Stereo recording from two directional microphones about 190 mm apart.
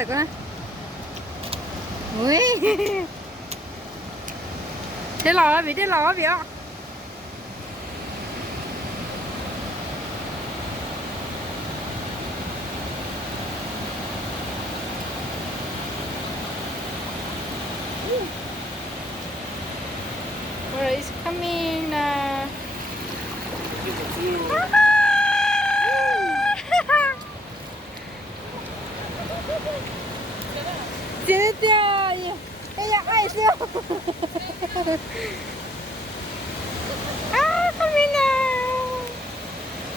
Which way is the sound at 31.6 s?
25° right (ahead or behind).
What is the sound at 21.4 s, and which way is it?
Child singing, centre (ahead or behind).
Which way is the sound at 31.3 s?
15° right (ahead or behind).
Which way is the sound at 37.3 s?
5° left (ahead or behind).